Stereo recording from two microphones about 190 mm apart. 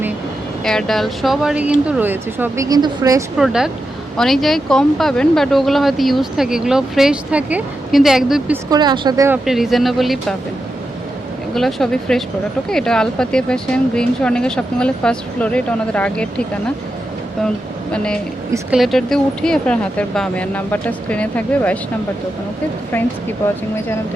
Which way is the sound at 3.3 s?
5° right (ahead or behind).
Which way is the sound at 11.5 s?
Centre (ahead or behind).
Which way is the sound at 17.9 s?
5° left (ahead or behind).